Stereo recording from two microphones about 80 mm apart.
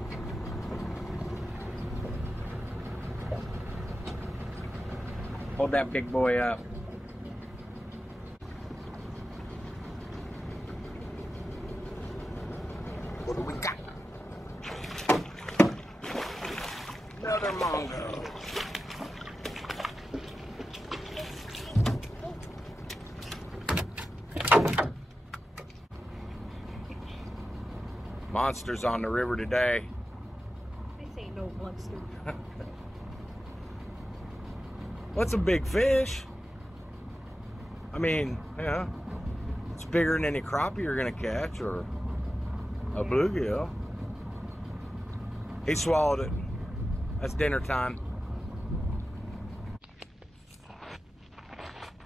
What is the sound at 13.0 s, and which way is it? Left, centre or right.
Vehicle, left.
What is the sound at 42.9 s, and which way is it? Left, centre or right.
Speech, centre.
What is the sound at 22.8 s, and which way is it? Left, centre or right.
Vehicle, centre.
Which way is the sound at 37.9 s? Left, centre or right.
Centre.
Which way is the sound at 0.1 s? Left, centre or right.
Centre.